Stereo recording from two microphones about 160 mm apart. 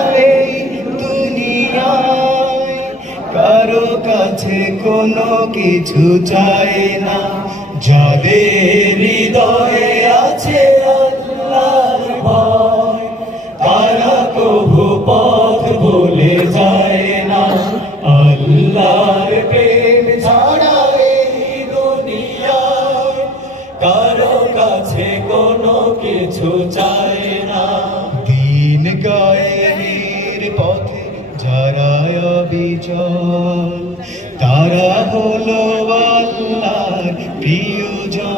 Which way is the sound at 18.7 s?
45° right (ahead or behind).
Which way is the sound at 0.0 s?
50° right (ahead or behind).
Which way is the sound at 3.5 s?
45° right (ahead or behind).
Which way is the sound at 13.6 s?
50° right (ahead or behind).